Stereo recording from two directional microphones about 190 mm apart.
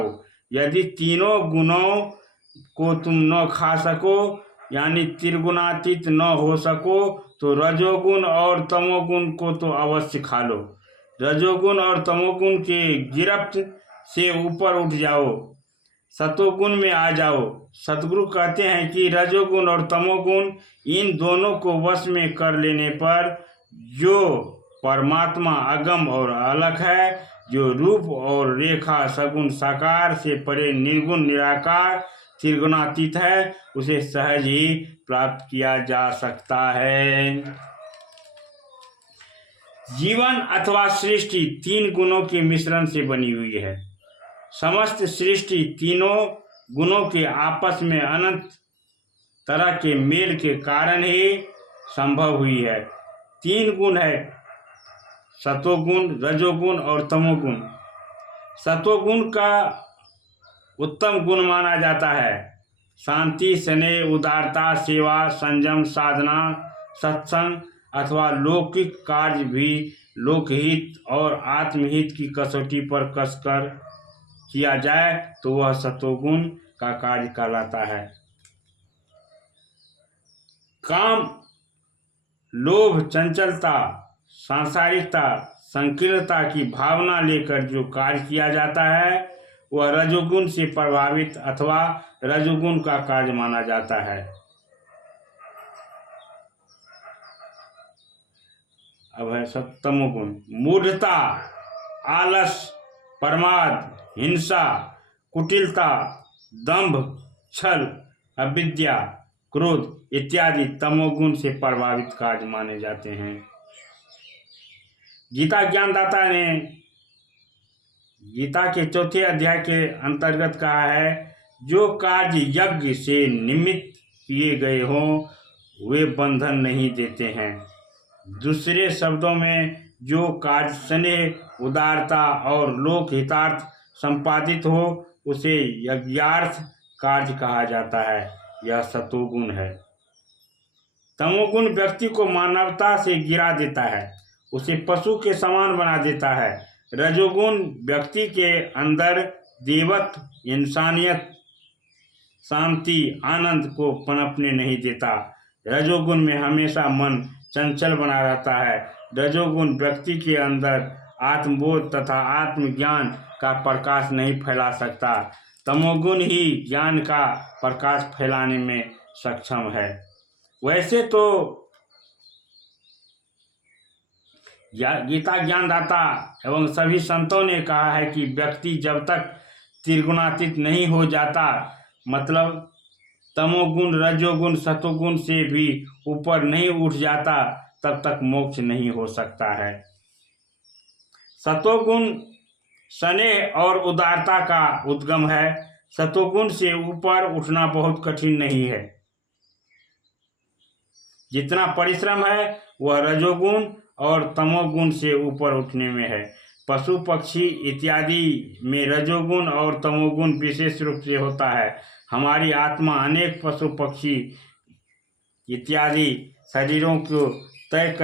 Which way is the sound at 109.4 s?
30° right (ahead or behind).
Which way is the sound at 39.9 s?
30° right (ahead or behind).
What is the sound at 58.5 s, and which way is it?
Speech, 30° right (ahead or behind).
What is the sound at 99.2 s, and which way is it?
Speech, 30° right (ahead or behind).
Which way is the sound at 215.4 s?
20° right (ahead or behind).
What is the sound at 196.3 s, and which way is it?
A man's voice, 25° right (ahead or behind).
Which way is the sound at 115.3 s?
25° right (ahead or behind).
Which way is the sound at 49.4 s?
25° right (ahead or behind).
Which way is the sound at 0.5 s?
25° right (ahead or behind).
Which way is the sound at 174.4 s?
30° right (ahead or behind).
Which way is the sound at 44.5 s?
30° right (ahead or behind).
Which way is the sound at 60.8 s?
25° right (ahead or behind).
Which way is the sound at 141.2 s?
25° right (ahead or behind).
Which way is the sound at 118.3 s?
25° right (ahead or behind).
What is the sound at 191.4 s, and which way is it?
A man's voice, 25° right (ahead or behind).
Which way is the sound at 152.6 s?
25° right (ahead or behind).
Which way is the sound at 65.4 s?
25° right (ahead or behind).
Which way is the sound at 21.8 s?
25° right (ahead or behind).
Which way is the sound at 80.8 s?
30° right (ahead or behind).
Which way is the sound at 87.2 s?
25° right (ahead or behind).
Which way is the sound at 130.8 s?
25° right (ahead or behind).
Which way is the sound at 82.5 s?
30° right (ahead or behind).